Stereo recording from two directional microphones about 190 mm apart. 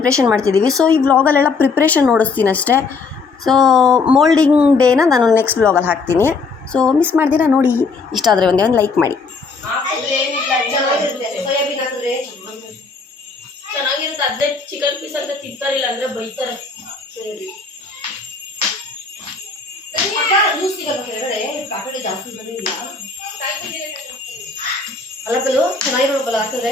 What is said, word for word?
Preparation ಮಾಡ್ತಿದ್ದೀವಿ. So ಈ ವ್ಲಾಗಲ್ಲೆಲ್ಲ preparation ನೋಡಿಸ್ತೀನಿ ಅಷ್ಟೇ. ಸೊ ಮೋಲ್ಡಿಂಗ್ ಡೇನ ನಾನು ನೆಕ್ಸ್ಟ್ ವ್ಲಾಗಲ್ಲಿ ಹಾಕ್ತೀನಿ. ಸೊ ಮಿಸ್ ಮಾಡ್ತೀರಾ ನೋಡಿ. ಇಷ್ಟ ಆದರೆ ಒಂದೇ ಒಂದು ಲೈಕ್ ಮಾಡಿ. ಚೆನ್ನಾಗಿರುತ್ತೆ. ಅದೇ ಚಿಕನ್ ಪೀಸ್ ಅಂತ ತಿಂತಾರಿಲ್ಲ ಅಂದರೆ ಬೈತಾರೆ. ಸರಿ ಜ್ಯೂಸ್ ಸಿಗಲ್ಲ ಕೆಳಗಡೆ, ಕಾಕಡೆ ಜಾಸ್ತಿ ಬಂದಿಲ್ಲ ಅಲ್ಲ. ಕಲ್ಲು ಚೆನ್ನಾಗಿರೋ ಬಲ್ಲ ಹಾಕಿದ್ರೆ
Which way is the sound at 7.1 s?
10° right (ahead or behind).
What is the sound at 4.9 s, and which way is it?
A woman's voice, 20° right (ahead or behind).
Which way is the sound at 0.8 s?
5° left (ahead or behind).